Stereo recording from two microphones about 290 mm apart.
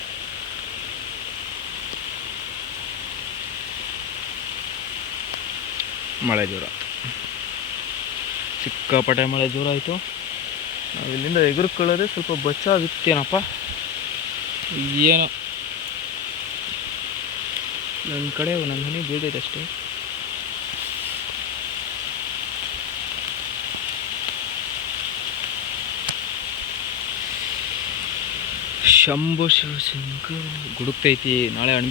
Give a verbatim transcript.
ಮಳೆ ಜೋರ, ಸಿಕ್ಕಾಪಟ್ಟೆ ಮಳೆ ಜೋರ ಆಯಿತು. ನಾವು ಇಲ್ಲಿಂದ ಎಗರ್ಕೊಳ್ಳೋದೇ ಸ್ವಲ್ಪ ಬಚ್ಚಾಗಿತ್ತೇನಪ್ಪ, ಏನೋ ನನ್ನ ಕಡೆ ನನ್ನ ಮನೆ ಬೀಳಿದೆ ಅಷ್ಟೇ. ಶಂಭು ಶಿವಶಂಕರ್ ಗುಡುಕ್ತೈತಿ. ನಾಳೆ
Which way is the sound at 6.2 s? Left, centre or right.
Centre.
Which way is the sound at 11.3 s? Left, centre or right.
Left.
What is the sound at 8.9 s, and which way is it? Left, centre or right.
Speech, left.